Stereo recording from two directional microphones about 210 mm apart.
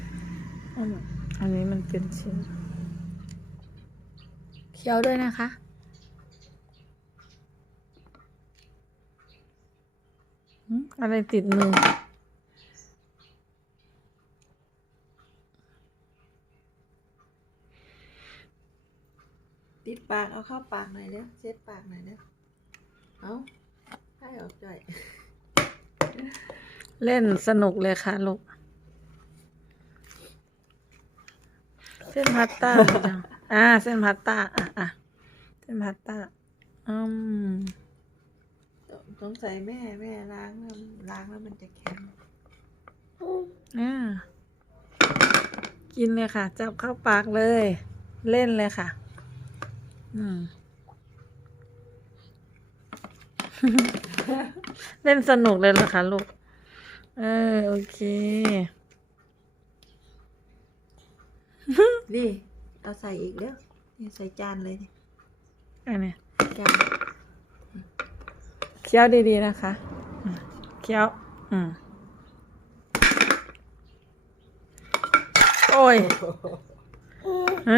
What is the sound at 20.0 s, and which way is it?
A woman's voice, 30° left (ahead or behind).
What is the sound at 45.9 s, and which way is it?
A woman's voice, 5° left (ahead or behind).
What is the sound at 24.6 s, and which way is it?
Speech, 20° left (ahead or behind).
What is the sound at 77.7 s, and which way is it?
Speech, centre (ahead or behind).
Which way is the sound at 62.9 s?
20° left (ahead or behind).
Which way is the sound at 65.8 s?
Centre (ahead or behind).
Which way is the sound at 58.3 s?
5° right (ahead or behind).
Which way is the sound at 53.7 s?
30° left (ahead or behind).